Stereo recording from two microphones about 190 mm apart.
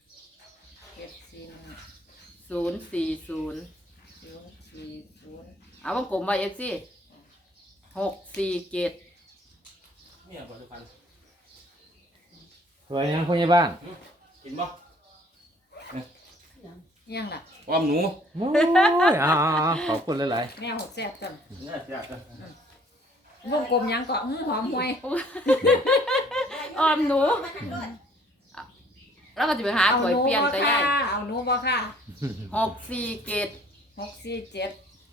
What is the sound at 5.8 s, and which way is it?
Speech, 5° left (ahead or behind).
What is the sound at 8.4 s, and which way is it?
Speech, 5° left (ahead or behind).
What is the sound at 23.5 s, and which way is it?
A woman's voice, 60° left (ahead or behind).